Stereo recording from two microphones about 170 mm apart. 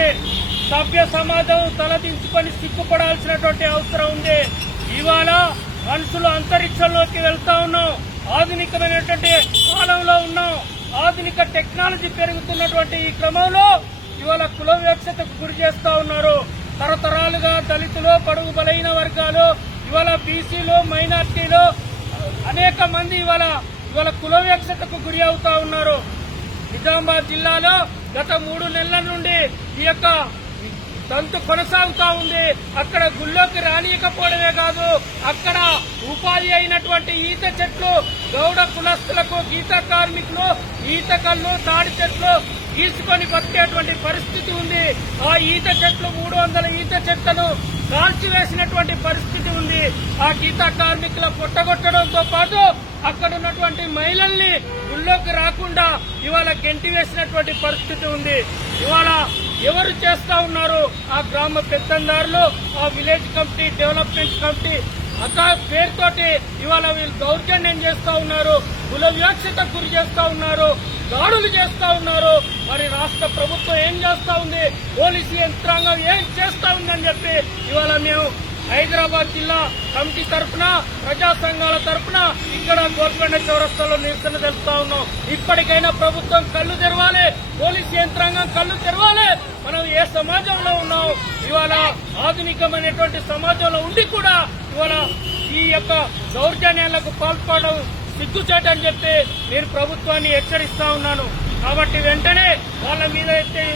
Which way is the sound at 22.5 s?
20° right (ahead or behind).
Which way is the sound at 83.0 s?
15° right (ahead or behind).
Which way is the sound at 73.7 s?
25° right (ahead or behind).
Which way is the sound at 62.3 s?
15° right (ahead or behind).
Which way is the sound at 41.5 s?
20° right (ahead or behind).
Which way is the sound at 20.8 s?
20° right (ahead or behind).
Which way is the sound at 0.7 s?
15° right (ahead or behind).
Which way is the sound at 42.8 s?
15° right (ahead or behind).